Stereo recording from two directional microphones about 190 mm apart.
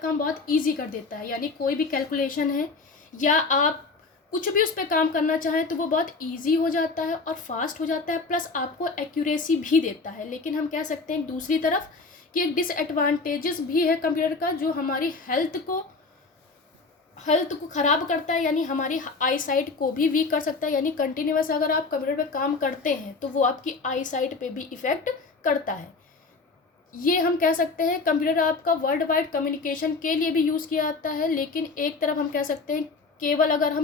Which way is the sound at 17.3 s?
40° left (ahead or behind).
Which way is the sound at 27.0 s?
45° left (ahead or behind).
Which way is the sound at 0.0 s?
45° left (ahead or behind).